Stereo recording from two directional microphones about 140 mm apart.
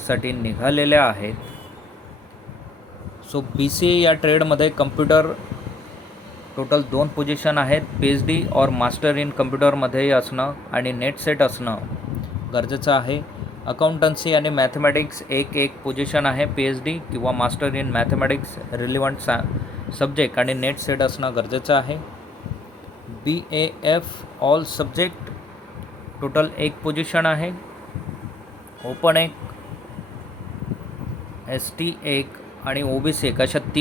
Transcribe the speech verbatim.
साठी निघालेल्या आहेत. सो बी सी ए या ट्रेडमध्ये कम्प्युटर टोटल दोन पोझिशन आहेत. पी एच डी और मास्टर इन कम्प्युटरमध्ये असणं आणि नेट सेट असणं गरजेचं आहे. अकाउंटन्सी आणि मॅथमॅटिक्स एक एक पोझिशन आहे. पी एच डी किंवा मास्टर इन मॅथमॅटिक्स रिलिव्हंट सा सब्जेक्ट आणि नेट सेट असणं गरजेचं आहे. बी A F all subject total एक पोझिशन आहे. ओपन एक, एस टी एक आणि ओ बी सी एक अशा तीन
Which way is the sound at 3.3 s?
45° left (ahead or behind).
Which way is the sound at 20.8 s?
35° left (ahead or behind).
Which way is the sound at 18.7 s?
20° left (ahead or behind).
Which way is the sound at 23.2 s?
30° left (ahead or behind).